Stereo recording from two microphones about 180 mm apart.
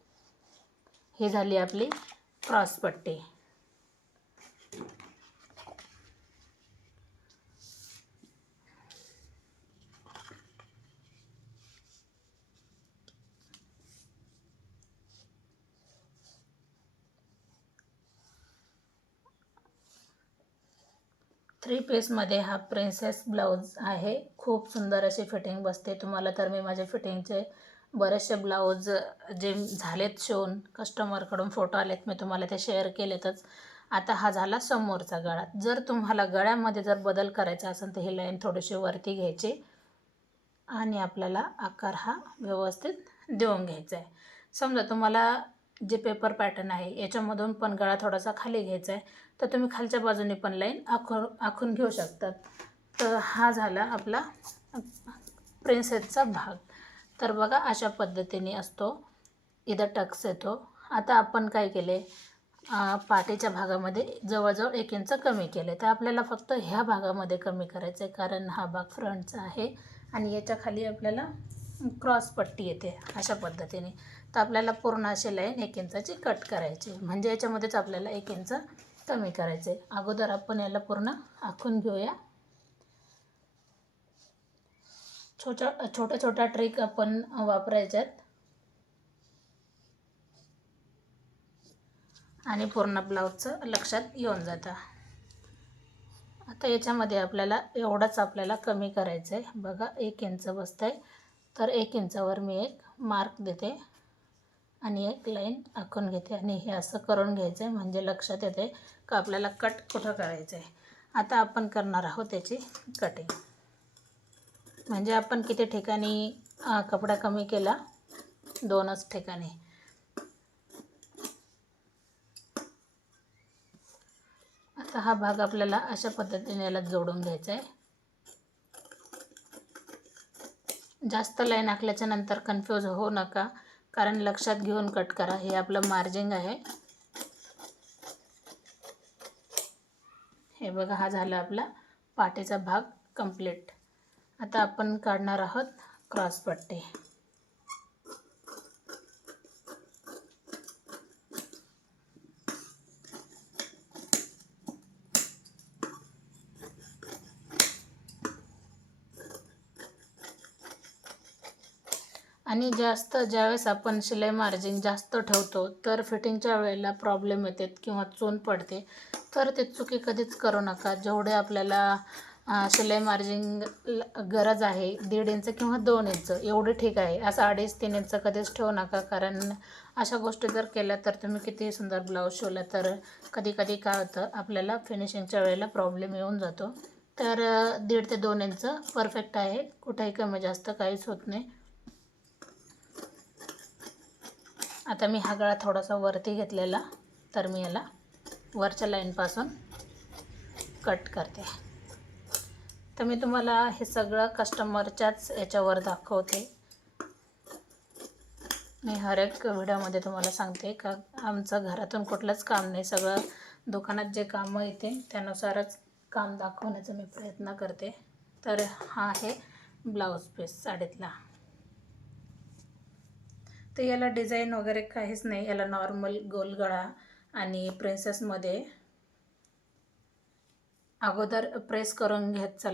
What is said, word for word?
हे झाली आपली क्रॉस पट्टी. थ्री पीसमध्ये हा प्रिन्सेस ब्लाऊज आहे. खूप सुंदर अशी फिटिंग बसते. तुम्हाला तर मी माझ्या फिटिंगचे बरेचसे ब्लाऊज जे झालेत शिवून कस्टमरकडून फोटो आलेत मी तुम्हाला ते शेअर केलेतच. आता हा झाला समोरचा गळा. जर तुम्हाला गळ्यामध्ये जर बदल करायचा असेल तर ही लाईन थोडीशी वरती घ्यायची आणि आपल्याला आकार हा व्यवस्थित देऊन घ्यायचा आहे. समजा तुम्हाला जे पेपर पॅटर्न आहे याच्यामधून पण गळा थोडासा खाली घ्यायचा आहे तर तुम्ही खालच्या बाजूने पण लाईन आखून आखून घेऊ शकतात. तर हा झाला आपला प्रिन्सेसचा भाग. तर बघा अशा पद्धतीने असतो. इथं टक्स येतो. आता आपण काय केले, पाठीच्या भागामध्ये जवळजवळ एक इंच कमी केले. तर आपल्याला फक्त ह्या भागामध्ये कमी करायचं आहे कारण हा भाग फ्रंटचा आहे आणि याच्या खाली आपल्याला क्रॉस पट्टी येते अशा पद्धतीने. तर आपल्याला पूर्ण अशी लाईन एक इंचाची कट करायची म्हणजे याच्यामध्येच आपल्याला एक इंच कमी करायचे. अगोदर आपण याला पूर्ण आखून घेऊया. छोट्या छोट्या छोट्या ट्रिक आपण वापरायच्यात आणि पूर्ण ब्लाऊजचं लक्षात येऊन जातं. आता याच्यामध्ये आपल्याला एवढंच आपल्याला कमी करायचं आहे. बघा एक इंच बसतं आहे तर एक इंचावर मी एक मार्क देते आणि एक लाईन आखून घेते आणि हे असं करून घ्यायचं आहे म्हणजे लक्षात येते का आपल्याला कट कुठं करायचं आहे. आता आपण करणार आहोत त्याची कटिंग. म्हणजे आपण किती ठिकाणी कपडा कमी केला, दोनच ठिकाणी. आता हा भाग आपल्याला अशा पद्धतीने याला जोडून घ्यायचा आहे. जास्त लाईन आखल्याच्या नंतर कन्फ्यूज होऊ नका कारण लक्षात घेऊन कट करा. हे आपलं मार्जिंग आहे. हे बघा हा झाला आपला पाठीचा भाग कंप्लीट. आता आपण काढणार आहोत क्रॉस पट्टी. आणि जास्त ज्यावेळेस आपण शिलाई मार्जिन जास्त ठेवतो तर फिटिंगच्या वेळेला प्रॉब्लेम येतात किंवा चून पडते. तर ते चुकी कधीच करू नका. जेवढे आपल्याला शिलाई मार्जिन गरज आहे दीड इंच किंवा दोन इंच एवढे ठीक आहे. असं अडीच तीन इंच कधीच ठेवू नका कारण अशा गोष्टी जर केल्या तर तुम्ही कितीही सुंदर ब्लाऊज शिवला तर कधी कधी काय होतं आपल्याला फिनिशिंगच्या वेळेला प्रॉब्लेम येऊन जातो. तर दीड ते दोन इंच परफेक्ट आहे. कुठेही कमी जास्त काहीच होत नाही. आता मी हा गळा थोडासा वरती घेतलेला तर मी याला वरच्या लाईनपासून कट करते. तर मी तुम्हाला हे सगळं कस्टमरच्याच याच्यावर दाखवते. मी हर एक व्हिडिओमध्ये तुम्हाला सांगते का आमचं घरातून कुठलंच काम नाही. सगळं दुकानात जे कामं येते त्यानुसारच काम दाखवण्याचा मी प्रयत्न करते. तर हा आहे ब्लाऊज पीस साडीतला. तर याला डिझाईन वगैरे काहीच नाही. याला नॉर्मल गोल गळा आणि प्रिन्सेसमध्ये अगोदर प्रेस करून घेत चला.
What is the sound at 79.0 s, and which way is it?
A woman's voice, 15° right (ahead or behind).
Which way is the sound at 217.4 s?
5° right (ahead or behind).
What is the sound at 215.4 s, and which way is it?
A woman's voice, centre (ahead or behind).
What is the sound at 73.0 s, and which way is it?
A woman's voice, centre (ahead or behind).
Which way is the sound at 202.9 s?
5° left (ahead or behind).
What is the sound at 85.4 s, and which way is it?
Speech, 20° right (ahead or behind).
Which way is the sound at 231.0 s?
5° left (ahead or behind).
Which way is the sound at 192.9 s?
Centre (ahead or behind).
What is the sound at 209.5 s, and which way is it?
A woman's voice, 5° right (ahead or behind).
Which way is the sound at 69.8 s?
15° right (ahead or behind).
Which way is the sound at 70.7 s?
5° left (ahead or behind).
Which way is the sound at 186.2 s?
5° right (ahead or behind).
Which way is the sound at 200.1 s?
5° right (ahead or behind).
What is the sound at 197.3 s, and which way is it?
A woman's voice, centre (ahead or behind).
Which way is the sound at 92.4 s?
5° right (ahead or behind).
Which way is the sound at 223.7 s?
5° left (ahead or behind).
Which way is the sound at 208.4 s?
5° right (ahead or behind).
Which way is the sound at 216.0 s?
15° right (ahead or behind).